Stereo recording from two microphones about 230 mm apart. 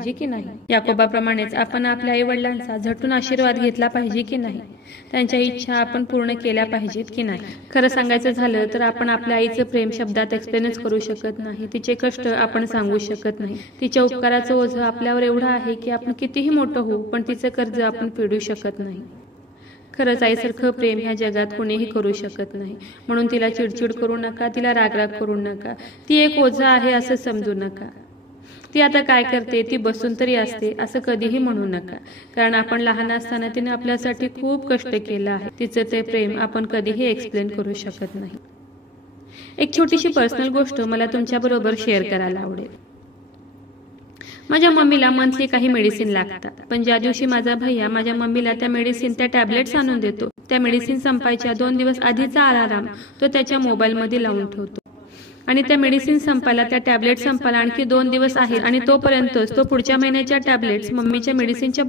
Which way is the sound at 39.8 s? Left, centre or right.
Left.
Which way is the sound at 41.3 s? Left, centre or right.
Left.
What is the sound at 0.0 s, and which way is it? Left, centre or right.
A woman's voice, left.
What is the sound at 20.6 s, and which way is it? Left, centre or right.
A woman's voice, left.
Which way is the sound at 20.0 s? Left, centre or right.
Left.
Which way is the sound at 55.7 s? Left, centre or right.
Left.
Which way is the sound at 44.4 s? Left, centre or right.
Left.